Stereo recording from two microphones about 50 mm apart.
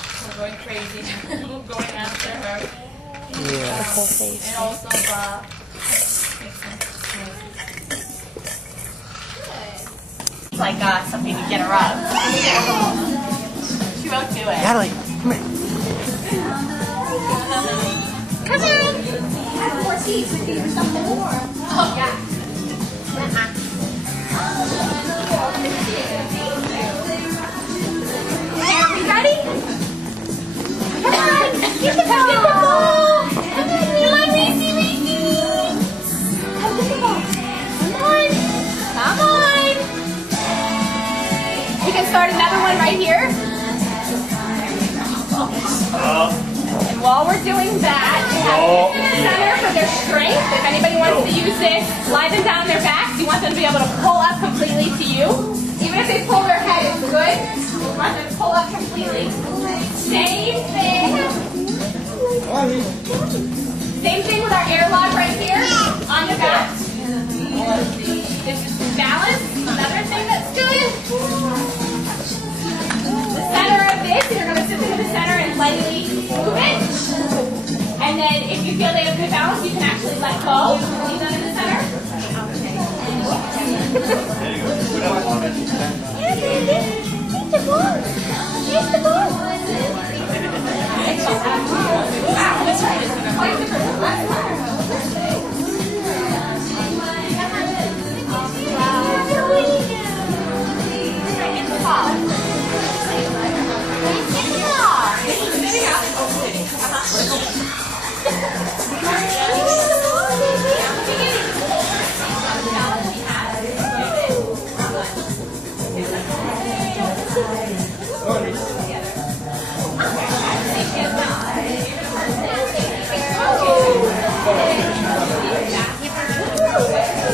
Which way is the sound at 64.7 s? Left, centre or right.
Centre.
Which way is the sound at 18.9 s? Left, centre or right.
Centre.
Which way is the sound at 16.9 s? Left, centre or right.
Centre.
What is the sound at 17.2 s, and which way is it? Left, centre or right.
Music, centre.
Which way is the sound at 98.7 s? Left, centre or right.
Centre.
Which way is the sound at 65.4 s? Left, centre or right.
Centre.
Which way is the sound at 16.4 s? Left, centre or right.
Centre.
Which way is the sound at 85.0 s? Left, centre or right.
Centre.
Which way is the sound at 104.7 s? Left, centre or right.
Centre.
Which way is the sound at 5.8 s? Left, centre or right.
Centre.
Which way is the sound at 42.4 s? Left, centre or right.
Centre.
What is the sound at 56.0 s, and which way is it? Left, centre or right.
Speech, centre.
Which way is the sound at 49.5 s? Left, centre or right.
Centre.